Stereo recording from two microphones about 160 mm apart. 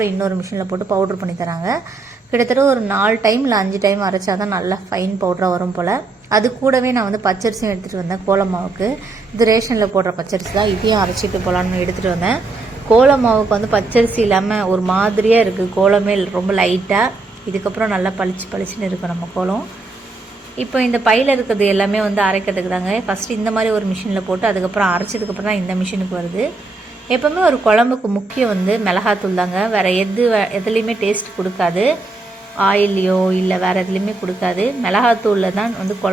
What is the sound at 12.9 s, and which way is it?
Speech, 10° right (ahead or behind).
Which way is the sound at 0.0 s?
15° right (ahead or behind).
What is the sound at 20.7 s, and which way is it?
A woman's voice, 5° right (ahead or behind).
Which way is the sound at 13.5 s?
5° left (ahead or behind).